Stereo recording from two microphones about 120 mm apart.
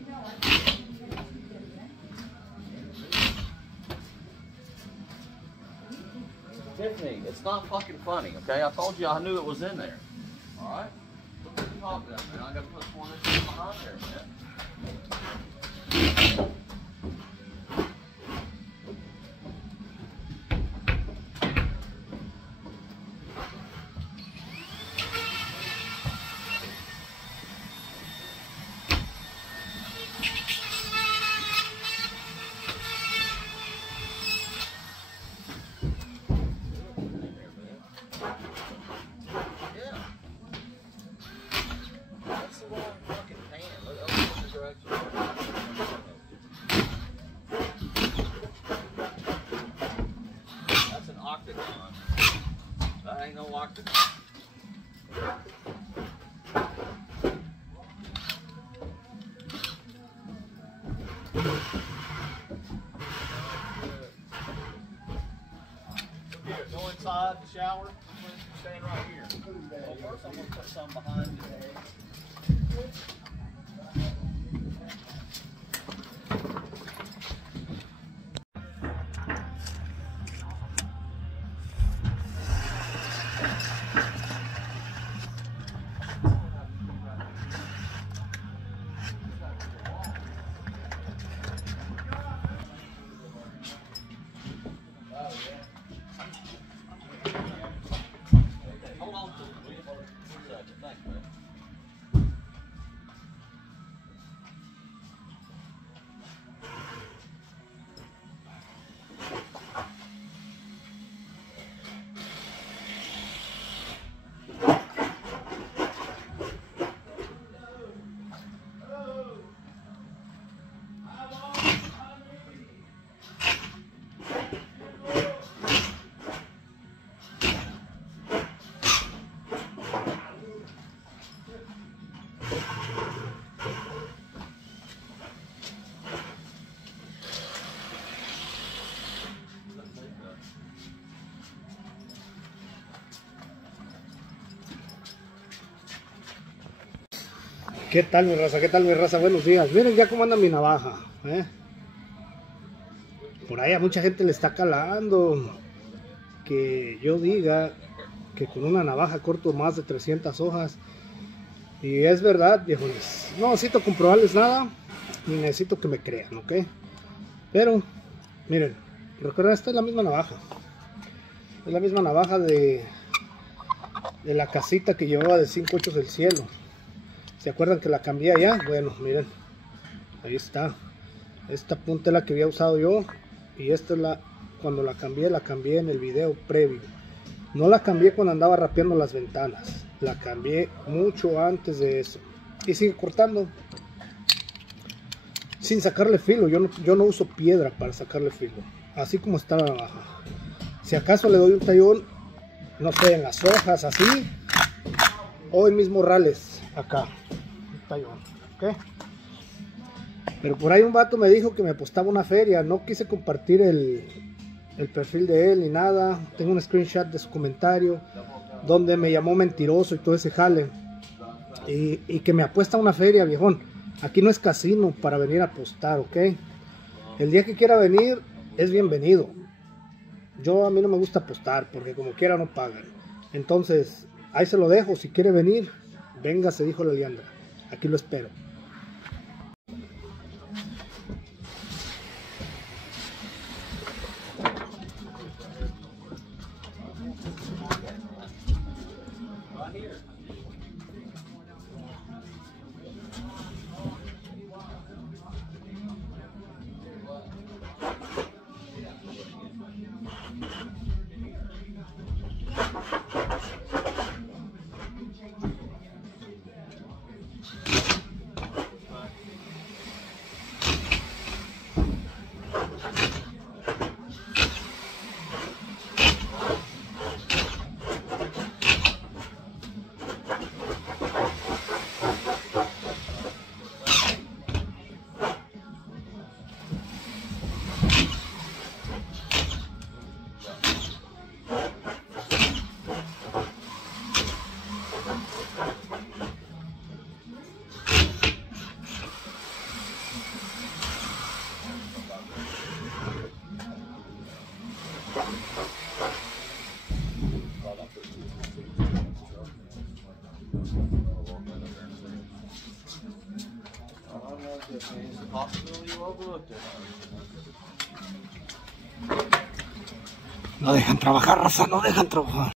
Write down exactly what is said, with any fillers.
Tiffany, it's not fucking funny, okay? I told you I knew it was in there. Alright? Look what you're talking about, man. I gotta put one of this behind there, man. That ain't no octagon. Here, go inside the shower. Stand right here. Well, first I'm going to put some behind you. ¿Qué tal mi raza? ¿Qué tal mi raza? Buenos días. Miren ya cómo anda mi navaja, ¿eh? Por ahí a mucha gente le está calando que yo diga que con una navaja corto más de trescientas hojas. Y es verdad, viejones. No necesito comprobarles nada, ni necesito que me crean, ¿ok? Pero, miren, recuerden, esta es la misma navaja. Es la misma navaja de, de la casita que llevaba de cinco ochos del cielo. ¿Se acuerdan que la cambié allá? Bueno, miren. Ahí está. Esta punta es la que había usado yo. Y esta es la, cuando la cambié, la cambié en el video previo. No la cambié cuando andaba rapeando las ventanas. La cambié mucho antes de eso. Y sigue cortando. Sin sacarle filo. Yo no, yo no uso piedra para sacarle filo. Así como está la navaja. Si acaso le doy un tallón, no sé, en las hojas, así. O en mis morrales, acá. Un tallón. ¿Ok? Pero por ahí un vato me dijo que me apostaba una feria. No quise compartir el, el perfil de él ni nada. Tengo un screenshot de su comentario donde me llamó mentiroso y todo ese jale. Y, y que me apuesta una feria, viejón. Aquí no es casino para venir a apostar, ¿ok? El día que quiera venir es bienvenido. Yo a mí no me gusta apostar porque como quiera no pagan. Entonces ahí se lo dejo. Si quiere venir, venga, se dijo la Leandra. Aquí lo espero. No dejan trabajar, raza, no dejan trabajar.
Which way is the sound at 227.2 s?
25° left (ahead or behind).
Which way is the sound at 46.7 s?
5° left (ahead or behind).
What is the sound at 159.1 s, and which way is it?
Speech, 25° left (ahead or behind).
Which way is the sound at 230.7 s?
25° left (ahead or behind).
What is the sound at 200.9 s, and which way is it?
A man's voice, 30° left (ahead or behind).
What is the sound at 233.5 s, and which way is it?
Speech, 25° left (ahead or behind).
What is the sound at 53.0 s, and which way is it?
Speech, centre (ahead or behind).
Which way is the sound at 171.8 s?
30° left (ahead or behind).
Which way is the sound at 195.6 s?
30° left (ahead or behind).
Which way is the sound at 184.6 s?
25° left (ahead or behind).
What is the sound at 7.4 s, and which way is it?
Speech, 5° left (ahead or behind).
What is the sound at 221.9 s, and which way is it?
A man's voice, 20° left (ahead or behind).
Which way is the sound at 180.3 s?
25° left (ahead or behind).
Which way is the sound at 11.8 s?
Centre (ahead or behind).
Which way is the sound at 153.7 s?
30° left (ahead or behind).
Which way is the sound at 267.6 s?
5° left (ahead or behind).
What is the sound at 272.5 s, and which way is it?
Wood, 5° left (ahead or behind).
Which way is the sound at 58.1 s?
Centre (ahead or behind).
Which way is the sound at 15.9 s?
5° left (ahead or behind).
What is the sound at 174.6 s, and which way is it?
Speech, 25° left (ahead or behind).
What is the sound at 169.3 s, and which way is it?
Speech, 30° left (ahead or behind).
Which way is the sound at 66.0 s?
Centre (ahead or behind).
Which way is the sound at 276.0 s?
5° left (ahead or behind).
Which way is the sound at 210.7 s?
25° left (ahead or behind).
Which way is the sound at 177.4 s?
30° left (ahead or behind).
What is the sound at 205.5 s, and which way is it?
A man's voice, 30° left (ahead or behind).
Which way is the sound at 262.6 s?
5° left (ahead or behind).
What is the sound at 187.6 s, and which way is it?
A man's voice, 25° left (ahead or behind).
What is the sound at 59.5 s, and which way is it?
Music, centre (ahead or behind).